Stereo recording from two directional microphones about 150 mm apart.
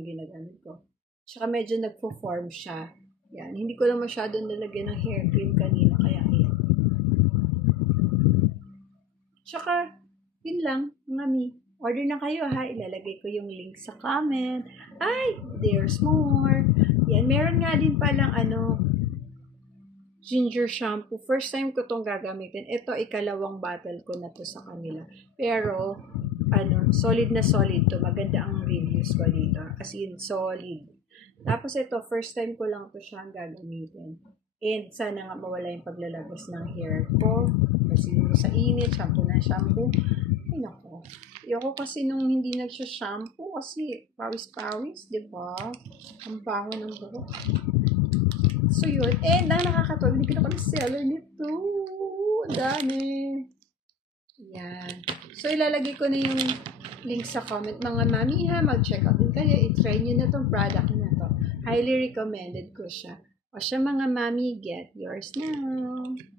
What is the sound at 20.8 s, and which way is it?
A woman's voice, 5° right (ahead or behind).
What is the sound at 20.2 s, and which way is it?
A woman's voice, 5° left (ahead or behind).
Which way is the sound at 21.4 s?
5° left (ahead or behind).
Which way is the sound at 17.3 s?
Centre (ahead or behind).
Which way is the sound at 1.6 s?
5° left (ahead or behind).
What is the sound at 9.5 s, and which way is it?
A woman's voice, 5° left (ahead or behind).